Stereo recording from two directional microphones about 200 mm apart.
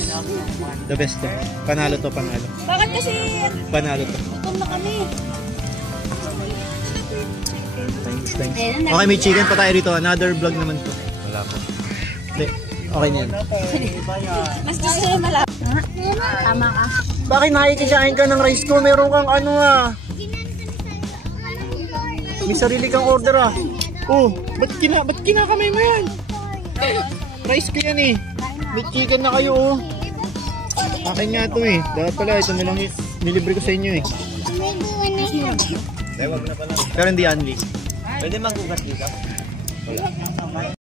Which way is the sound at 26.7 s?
30° left (ahead or behind).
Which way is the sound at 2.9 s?
30° right (ahead or behind).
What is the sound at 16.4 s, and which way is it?
Speech, 45° left (ahead or behind).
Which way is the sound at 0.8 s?
5° right (ahead or behind).